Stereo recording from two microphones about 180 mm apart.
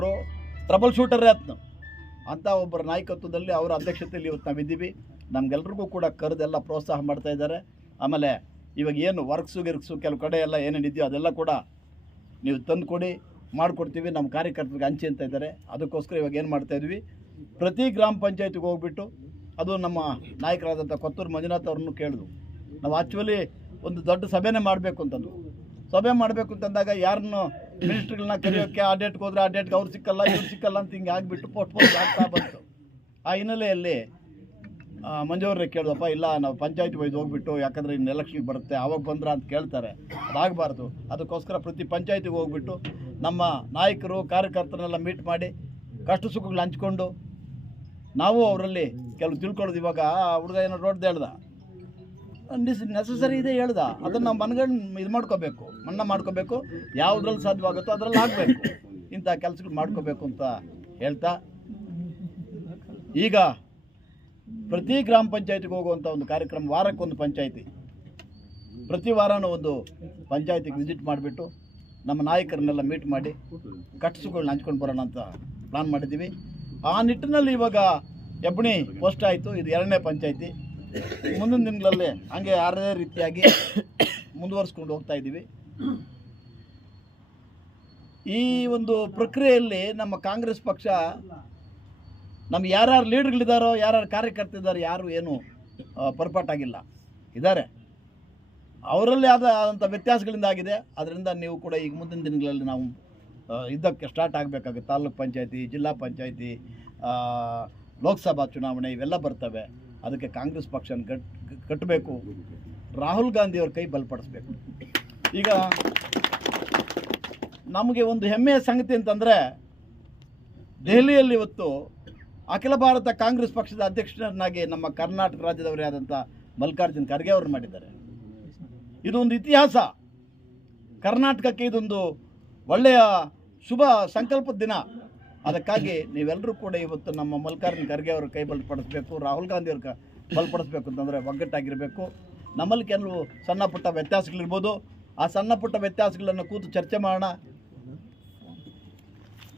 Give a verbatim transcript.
Trouble ಶೂಟರೇ ಆತ್ನ ಅಂಥ ಒಬ್ಬರ ನಾಯಕತ್ವದಲ್ಲಿ ಅವರ ಅಧ್ಯಕ್ಷತೆಯಲ್ಲಿ ಇವತ್ತು ನಾವಿದ್ದೀವಿ. ನಮಗೆಲ್ರಿಗೂ ಕೂಡ ಕರೆದೆಲ್ಲ ಪ್ರೋತ್ಸಾಹ ಮಾಡ್ತಾ ಇದ್ದಾರೆ. ಆಮೇಲೆ ಇವಾಗ ಏನು ವರ್ಕ್ಸು ಗಿರ್ಕ್ಸು ಕೆಲವು ಕಡೆ ಎಲ್ಲ ಏನೇನಿದೆಯೋ ಅದೆಲ್ಲ ಕೂಡ ನೀವು ತಂದು ಕೊಡಿ, ಮಾಡಿಕೊಡ್ತೀವಿ, ನಮ್ಮ ಕಾರ್ಯಕರ್ತರಿಗೆ ಹಂಚಿ ಅಂತ ಇದ್ದಾರೆ. ಅದಕ್ಕೋಸ್ಕರ ಇವಾಗ ಏನು ಮಾಡ್ತಾಯಿದ್ವಿ, ಪ್ರತಿ ಗ್ರಾಮ ಪಂಚಾಯತಿಗೆ ಹೋಗ್ಬಿಟ್ಟು, ಅದು ನಮ್ಮ ನಾಯಕರಾದಂಥ ಕೊತ್ತೂರು ಮಂಜುನಾಥ್ ಅವ್ರನ್ನು ಕೇಳಿದ್ವು. ನಾವು ಆ್ಯಕ್ಚುಲಿ ಒಂದು ದೊಡ್ಡ ಸಭೆನೇ ಮಾಡಬೇಕು ಅಂತಂದು ಸಭೆ ಮಾಡಬೇಕು ಅಂತಂದಾಗ ಯಾರನ್ನು ಮಿನಿಸ್ಟ್ರಿಗಳನ್ನ ಕರೆಯೋಕ್ಕೆ ಆ ಡೇಟ್ಗೆ ಹೋದರೆ ಆ ಡೇಟ್ಗೆ ಅವ್ರು ಸಿಕ್ಕಲ್ಲ ಇವ್ರು ಸಿಕ್ಕಲ್ಲ ಅಂತ ಹಿಂಗೆ ಆಗಿಬಿಟ್ಟು ಪೋಸ್ಟ್ಪೋನ್ ಆಗ್ತಾ ಬಂತು. ಆ ಹಿನ್ನೆಲೆಯಲ್ಲಿ ಮಂಜೂರೇ ಕೇಳಿದಪ್ಪ, ಇಲ್ಲ ನಾವು ಪಂಚಾಯತ್ ವೈಸ್ ಹೋಗ್ಬಿಟ್ಟು, ಯಾಕಂದರೆ ಇನ್ನು ಎಲೆಕ್ಷನ್ಗೆ ಬರುತ್ತೆ ಆವಾಗ ಬಂದ್ರ ಅಂತ ಕೇಳ್ತಾರೆ, ಅದಾಗಬಾರ್ದು. ಅದಕ್ಕೋಸ್ಕರ ಪ್ರತಿ ಪಂಚಾಯತಿಗೆ ಹೋಗ್ಬಿಟ್ಟು ನಮ್ಮ ನಾಯಕರು ಕಾರ್ಯಕರ್ತರನ್ನೆಲ್ಲ ಮೀಟ್ ಮಾಡಿ ಕಷ್ಟ ಸುಖಗಳು ಹಂಚ್ಕೊಂಡು ನಾವು ಅವರಲ್ಲಿ ಕೆಲವು ತಿಳ್ಕೊಳ್ಳೋದು. ಇವಾಗ ಹುಡುಗ ಏನೋ ರೋಡ್ದು ಹೇಳ್ದ, ನೆಸಸರಿ ಇದೆ ಹೇಳ್ದ, ಅದನ್ನು ನಾವು ಮನಗಂಡು ಇದು ಮಾಡ್ಕೋಬೇಕು, ಮನ್ನ ಮಾಡ್ಕೋಬೇಕು, ಯಾವುದ್ರಲ್ಲಿ ಸಾಧ್ಯವಾಗುತ್ತೋ ಅದರಲ್ಲಿ ಆಗಬೇಕು, ಇಂಥ ಕೆಲಸಗಳು ಮಾಡ್ಕೋಬೇಕು ಅಂತ ಹೇಳ್ತಾ, ಈಗ ಪ್ರತಿ ಗ್ರಾಮ ಪಂಚಾಯತಿಗೆ ಹೋಗುವಂಥ ಒಂದು ಕಾರ್ಯಕ್ರಮ, ವಾರಕ್ಕೊಂದು ಪಂಚಾಯತಿ, ಪ್ರತಿ ವಾರನೂ ಒಂದು ಪಂಚಾಯತಿಗೆ ವಿಸಿಟ್ ಮಾಡಿಬಿಟ್ಟು ನಮ್ಮ ನಾಯಕರನ್ನೆಲ್ಲ ಮೀಟ್ ಮಾಡಿ ಕಟ್ಟಸುಗಳನ್ನ ಹಂಚ್ಕೊಂಡು ಬರೋಣ ಅಂತ ಪ್ಲಾನ್ ಮಾಡಿದ್ದೀವಿ. ಆ ನಿಟ್ಟಿನಲ್ಲಿ ಇವಾಗ ಹೆಬ್ಬಣಿ ಪೋಸ್ಟ್ ಆಯಿತು, ಇದು ಎರಡನೇ ಪಂಚಾಯತಿ. ಮುಂದಿನ ದಿನಗಳಲ್ಲಿ ಹಾಗೆ ಯಾರದೇ ರೀತಿಯಾಗಿ ಮುಂದುವರಿಸ್ಕೊಂಡು ಹೋಗ್ತಾ ಇದ್ದೀವಿ. ಈ ಒಂದು ಪ್ರಕ್ರಿಯೆಯಲ್ಲಿ ನಮ್ಮ ಕಾಂಗ್ರೆಸ್ ಪಕ್ಷ ನಮ್ಮ ಯಾರ್ಯಾರು ಲೀಡರ್ಗಳಿದ್ದಾರೋ, ಯಾರ್ಯಾರು ಕಾರ್ಯಕರ್ತರಿದ್ದಾರೋ ಯಾರು ಏನು ಪರ್ಫೆಕ್ಟಾಗಿಲ್ಲ ಇದ್ದಾರೆ, ಅವರಲ್ಲಿ ಆದಂಥ ವ್ಯತ್ಯಾಸಗಳಿಂದ ಆಗಿದೆ. ಅದರಿಂದ ನೀವು ಕೂಡ ಈಗ ಮುಂದಿನ ದಿನಗಳಲ್ಲಿ ನಾವು ಇದಕ್ಕೆ ಸ್ಟಾರ್ಟ್ ಆಗಬೇಕಾಗುತ್ತೆ. ತಾಲೂಕು ಪಂಚಾಯತಿ, ಜಿಲ್ಲಾ ಪಂಚಾಯತಿ, ಲೋಕಸಭಾ ಚುನಾವಣೆ ಇವೆಲ್ಲ ಬರ್ತವೆ. ಅದಕ್ಕೆ ಕಾಂಗ್ರೆಸ್ ಪಕ್ಷನ ಕಟ್ ಕಟ್ಟಬೇಕು, ರಾಹುಲ್ ಗಾಂಧಿಯವ್ರ ಕೈ ಬಲಪಡಿಸ್ಬೇಕು. ಈಗ ನಮಗೆ ಒಂದು ಹೆಮ್ಮೆಯ ಸಂಗತಿ ಅಂತಂದರೆ, ದೆಹಲಿಯಲ್ಲಿ ಇವತ್ತು ಅಖಿಲ ಭಾರತ ಕಾಂಗ್ರೆಸ್ ಪಕ್ಷದ ಅಧ್ಯಕ್ಷರನ್ನಾಗಿ ನಮ್ಮ ಕರ್ನಾಟಕ ರಾಜ್ಯದವರೇ ಆದಂಥ ಮಲ್ಲಿಕಾರ್ಜುನ್ ಖರ್ಗೆ ಅವರು ಮಾಡಿದ್ದಾರೆ. ಇದೊಂದು ಇತಿಹಾಸ. ಕರ್ನಾಟಕಕ್ಕೆ ಇದೊಂದು ಒಳ್ಳೆಯ ಶುಭ ಸಂಕಲ್ಪದ ದಿನ. ಅದಕ್ಕಾಗಿ ನೀವೆಲ್ಲರೂ ಕೂಡ ಇವತ್ತು ನಮ್ಮ ಮಲ್ಲಿಕಾರ್ಜುನ್ ಖರ್ಗೆ ಅವರ ಕೈ ಬಲಪಡಿಸಬೇಕು, ರಾಹುಲ್ ಗಾಂಧಿ ಅವ್ರ ಬಲಪಡಿಸ್ಬೇಕು ಅಂತಂದರೆ ಒಗ್ಗಟ್ಟಾಗಿರಬೇಕು. ನಮ್ಮಲ್ಲಿ ಕೆಲವು ಸಣ್ಣ ಪುಟ್ಟ ವ್ಯತ್ಯಾಸಗಳಿರ್ಬೋದು, ಆ ಸಣ್ಣ ಪುಟ್ಟ ವ್ಯತ್ಯಾಸಗಳನ್ನು ಕೂತು ಚರ್ಚೆ ಮಾಡೋಣ.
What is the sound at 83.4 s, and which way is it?
Cough, 55° right (ahead or behind).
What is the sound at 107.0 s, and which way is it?
A man's voice, centre (ahead or behind).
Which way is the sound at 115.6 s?
40° left (ahead or behind).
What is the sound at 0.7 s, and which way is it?
A man's voice, 5° left (ahead or behind).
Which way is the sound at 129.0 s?
5° left (ahead or behind).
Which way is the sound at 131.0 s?
5° left (ahead or behind).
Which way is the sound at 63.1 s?
5° left (ahead or behind).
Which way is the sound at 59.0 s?
5° left (ahead or behind).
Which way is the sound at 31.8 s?
55° left (ahead or behind).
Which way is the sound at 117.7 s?
10° left (ahead or behind).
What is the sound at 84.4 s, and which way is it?
A man's voice, 5° left (ahead or behind).